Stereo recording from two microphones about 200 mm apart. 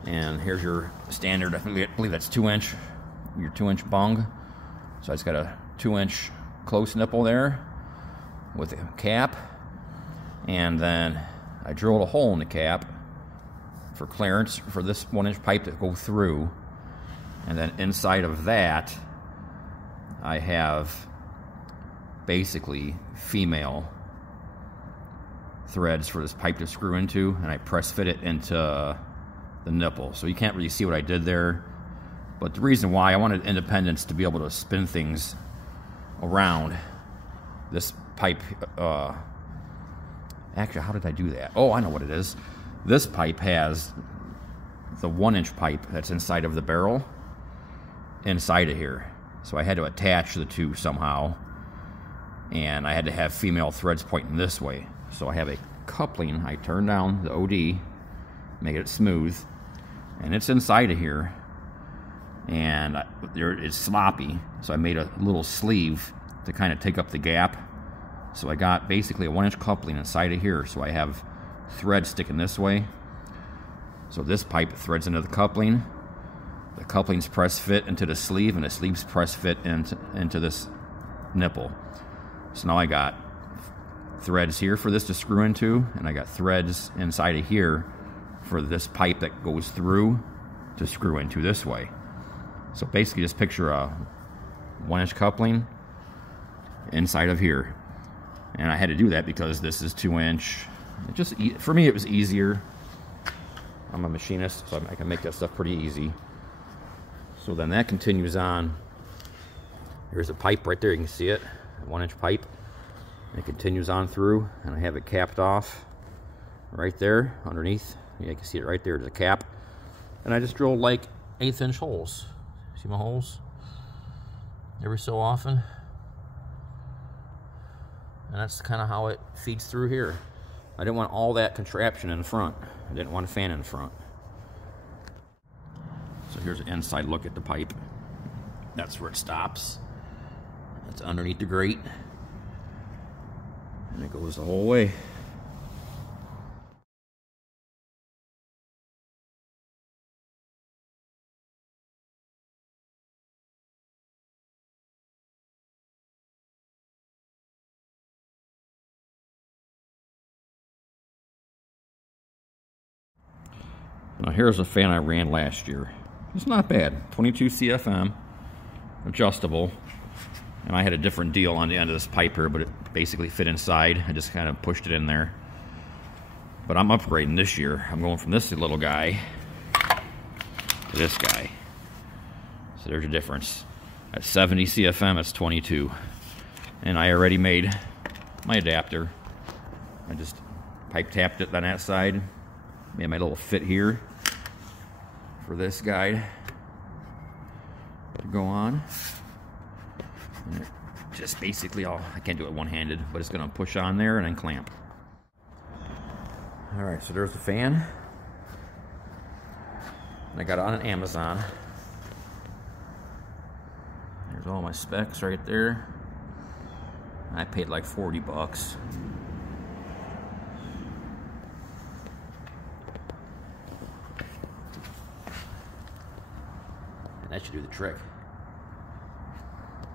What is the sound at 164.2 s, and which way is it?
Speech, 5° left (ahead or behind).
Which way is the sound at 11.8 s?
Centre (ahead or behind).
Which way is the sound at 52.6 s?
Centre (ahead or behind).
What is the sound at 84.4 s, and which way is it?
Speech, 5° left (ahead or behind).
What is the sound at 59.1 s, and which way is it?
Speech, 5° left (ahead or behind).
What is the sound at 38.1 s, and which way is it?
Speech, centre (ahead or behind).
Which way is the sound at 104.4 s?
Centre (ahead or behind).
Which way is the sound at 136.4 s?
5° right (ahead or behind).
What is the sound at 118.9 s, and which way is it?
Speech, centre (ahead or behind).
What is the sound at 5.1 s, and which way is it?
Speech, centre (ahead or behind).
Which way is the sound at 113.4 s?
5° left (ahead or behind).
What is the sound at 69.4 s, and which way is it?
Speech, centre (ahead or behind).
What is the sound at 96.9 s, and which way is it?
Speech, centre (ahead or behind).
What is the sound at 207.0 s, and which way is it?
Speech, 10° left (ahead or behind).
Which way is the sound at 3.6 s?
5° right (ahead or behind).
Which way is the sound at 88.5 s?
5° left (ahead or behind).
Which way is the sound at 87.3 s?
55° right (ahead or behind).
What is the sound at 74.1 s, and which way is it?
Speech, 5° left (ahead or behind).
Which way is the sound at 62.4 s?
50° right (ahead or behind).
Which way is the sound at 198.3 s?
5° right (ahead or behind).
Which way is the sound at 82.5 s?
Centre (ahead or behind).